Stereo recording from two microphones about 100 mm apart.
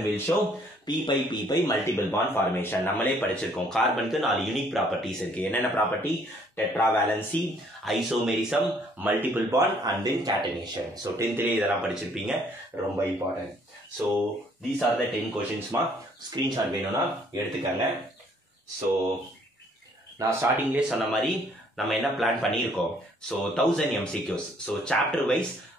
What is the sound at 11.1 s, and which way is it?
Speech, 20° right (ahead or behind).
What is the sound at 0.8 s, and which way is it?
Speech, 50° left (ahead or behind).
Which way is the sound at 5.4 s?
15° left (ahead or behind).